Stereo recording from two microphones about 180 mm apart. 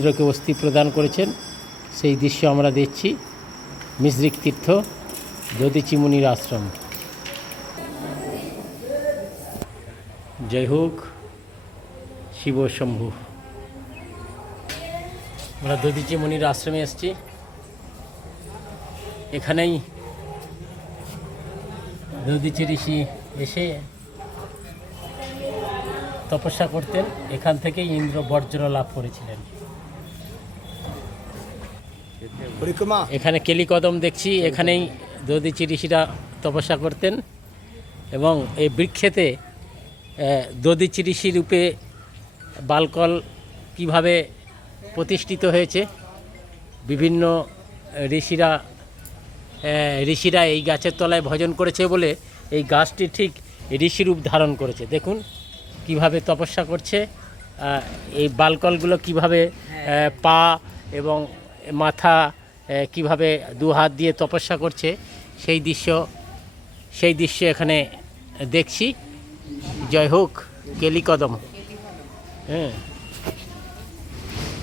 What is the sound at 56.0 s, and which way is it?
A man's voice, 5° right (ahead or behind).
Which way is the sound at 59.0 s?
15° right (ahead or behind).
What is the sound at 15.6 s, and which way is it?
Speech, centre (ahead or behind).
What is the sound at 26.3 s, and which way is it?
Speech, 10° left (ahead or behind).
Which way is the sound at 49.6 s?
Centre (ahead or behind).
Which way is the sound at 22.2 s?
15° left (ahead or behind).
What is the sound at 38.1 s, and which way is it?
Speech, centre (ahead or behind).